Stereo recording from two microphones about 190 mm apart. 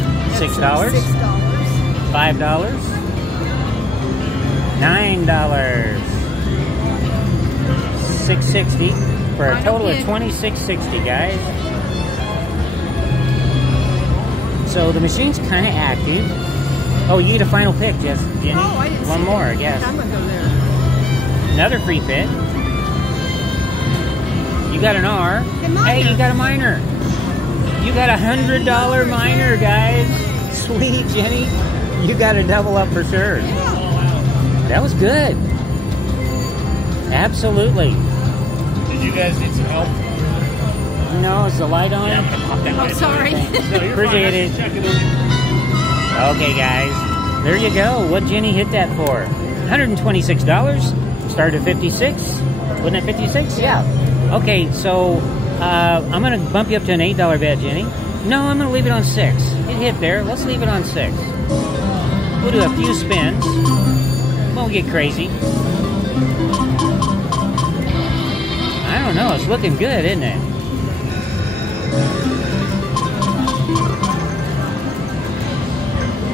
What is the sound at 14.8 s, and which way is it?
Speech, 20° right (ahead or behind).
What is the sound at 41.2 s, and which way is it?
Speech, 20° right (ahead or behind).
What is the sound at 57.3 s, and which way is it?
Speech, 5° right (ahead or behind).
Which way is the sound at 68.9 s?
Centre (ahead or behind).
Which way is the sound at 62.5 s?
5° right (ahead or behind).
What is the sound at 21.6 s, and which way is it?
Speech, 10° right (ahead or behind).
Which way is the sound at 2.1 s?
10° right (ahead or behind).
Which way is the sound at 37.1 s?
25° right (ahead or behind).